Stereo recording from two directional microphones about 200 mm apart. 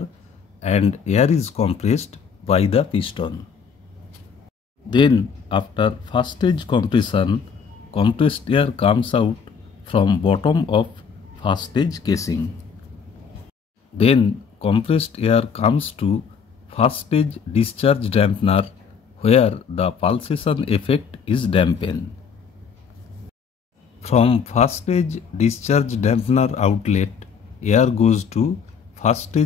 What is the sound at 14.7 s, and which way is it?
Speech, 30° left (ahead or behind).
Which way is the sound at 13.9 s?
30° left (ahead or behind).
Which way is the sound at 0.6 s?
35° left (ahead or behind).